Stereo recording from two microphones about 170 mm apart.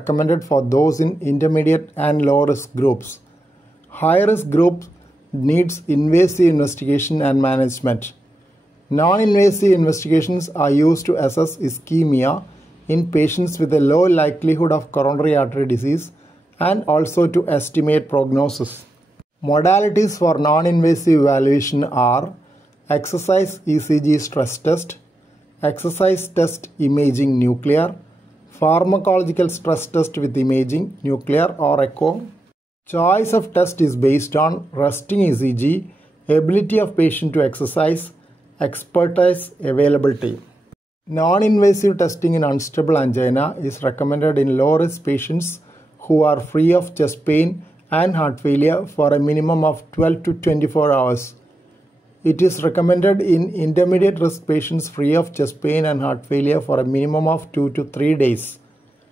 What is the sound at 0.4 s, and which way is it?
A man's voice, 20° left (ahead or behind).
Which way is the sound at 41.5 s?
20° left (ahead or behind).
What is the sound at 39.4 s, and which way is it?
Speech, 10° left (ahead or behind).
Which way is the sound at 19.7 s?
15° left (ahead or behind).